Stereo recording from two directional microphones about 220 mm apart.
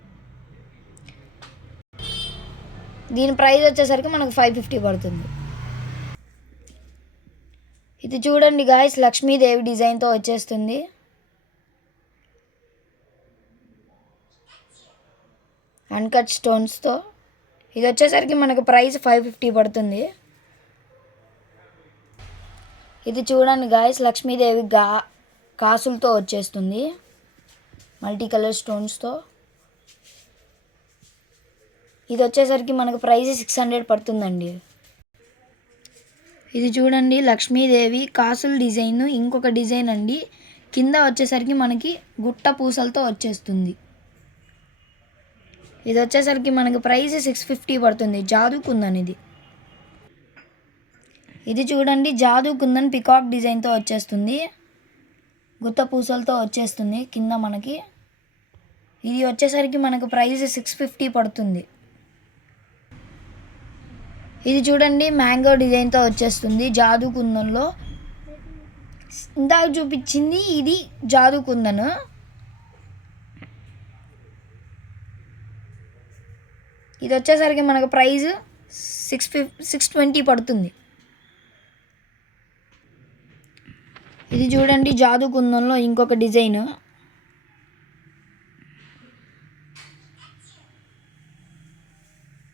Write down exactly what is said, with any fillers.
దీని ప్రైస్ వచ్చేసరికి మనకు ఫైవ్ ఫిఫ్టీ పడుతుంది. ఇది చూడండి గాయస్, లక్ష్మీదేవి డిజైన్తో వచ్చేస్తుంది. అన్కట్ స్టోన్స్తో. ఇది వచ్చేసరికి మనకు ప్రైస్ ఫైవ్ ఫిఫ్టీ పడుతుంది. ఇది చూడండి గాయస్, లక్ష్మీదేవి గా కాసులతో వచ్చేస్తుంది, మల్టీ కలర్ స్టోన్స్తో. ఇది వచ్చేసరికి మనకు ప్రైస్ సిక్స్ హండ్రెడ్ పడుతుందండి. ఇది చూడండి, లక్ష్మీదేవి కాసుల డిజైన్, ఇంకొక డిజైన్ అండి. కింద వచ్చేసరికి మనకి గుట్ట పూసలతో వచ్చేస్తుంది. ఇది వచ్చేసరికి మనకి ప్రైస్ సిక్స్ ఫిఫ్టీ పడుతుంది. జాదూ కుందన్ ఇది. ఇది చూడండి, జాదూ కుందన్ పికాక్ డిజైన్తో వచ్చేస్తుంది, గుత్త పూసలతో వచ్చేస్తుంది కింద మనకి. ఇది వచ్చేసరికి మనకు ప్రైస్ సిక్స్ ఫిఫ్టీ పడుతుంది. ఇది చూడండి, మ్యాంగో డిజైన్తో వచ్చేస్తుంది జాదూ కుందన్లో. ఇందాక చూపించింది ఇది జాదూ కుందన్. ఇది వచ్చేసరికి మనకు ప్రైస్ సిక్స్ ఫిఫ్ సిక్స్ ట్వంటీ పడుతుంది. ఇది చూడండి, జాదూ కుందన్లో ఇంకొక డిజైన్.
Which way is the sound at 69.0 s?
30° left (ahead or behind).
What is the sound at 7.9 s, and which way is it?
A woman's voice, 35° left (ahead or behind).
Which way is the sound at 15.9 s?
35° left (ahead or behind).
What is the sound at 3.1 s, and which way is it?
A woman's voice, 35° left (ahead or behind).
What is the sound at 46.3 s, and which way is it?
A woman's voice, 45° left (ahead or behind).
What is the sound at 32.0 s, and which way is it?
A woman's voice, 25° left (ahead or behind).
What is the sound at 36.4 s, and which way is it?
Speech, 45° left (ahead or behind).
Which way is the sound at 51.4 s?
35° left (ahead or behind).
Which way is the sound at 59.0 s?
40° left (ahead or behind).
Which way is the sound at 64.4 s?
40° left (ahead or behind).